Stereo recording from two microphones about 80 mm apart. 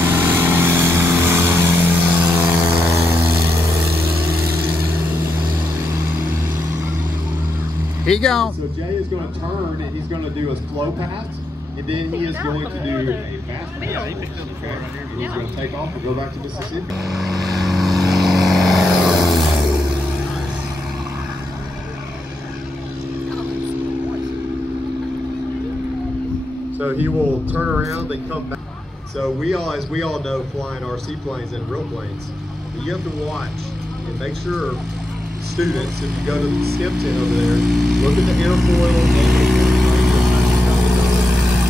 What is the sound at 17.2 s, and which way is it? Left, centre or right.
Vehicle, centre.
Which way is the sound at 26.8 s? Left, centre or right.
Right.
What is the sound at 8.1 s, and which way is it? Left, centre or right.
Speech, centre.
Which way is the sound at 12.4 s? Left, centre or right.
Right.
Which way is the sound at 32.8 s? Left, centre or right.
Centre.